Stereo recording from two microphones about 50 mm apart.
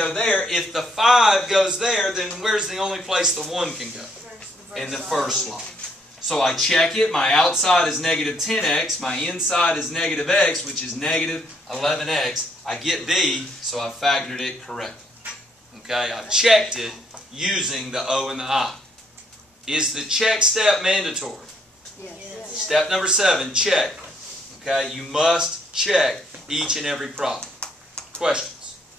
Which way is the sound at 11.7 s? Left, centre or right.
Centre.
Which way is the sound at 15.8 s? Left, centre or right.
Centre.